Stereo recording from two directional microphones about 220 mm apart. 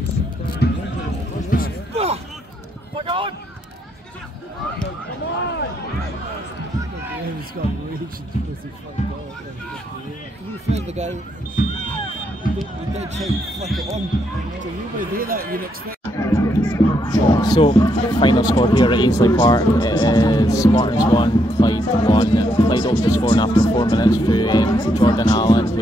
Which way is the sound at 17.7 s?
20° left (ahead or behind).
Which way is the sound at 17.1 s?
20° left (ahead or behind).